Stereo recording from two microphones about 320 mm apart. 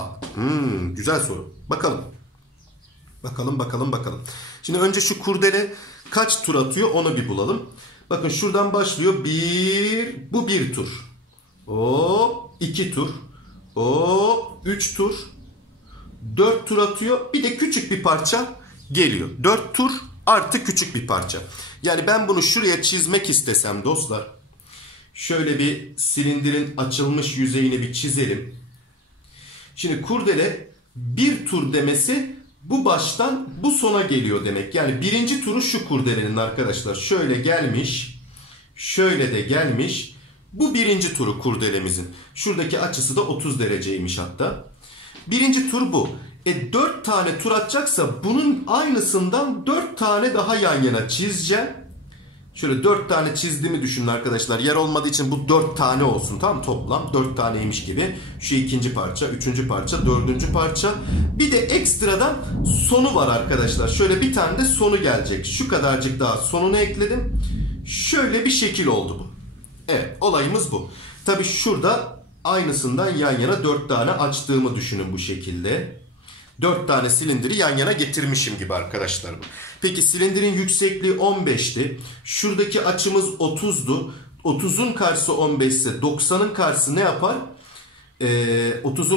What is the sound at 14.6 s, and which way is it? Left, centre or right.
Speech, centre.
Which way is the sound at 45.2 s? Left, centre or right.
Centre.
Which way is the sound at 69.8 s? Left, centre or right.
Centre.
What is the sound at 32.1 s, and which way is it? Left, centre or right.
Speech, centre.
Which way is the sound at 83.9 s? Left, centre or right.
Centre.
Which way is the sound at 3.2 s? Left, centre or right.
Centre.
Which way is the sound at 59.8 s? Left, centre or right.
Centre.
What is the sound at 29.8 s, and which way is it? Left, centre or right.
Speech, centre.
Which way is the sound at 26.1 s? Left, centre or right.
Centre.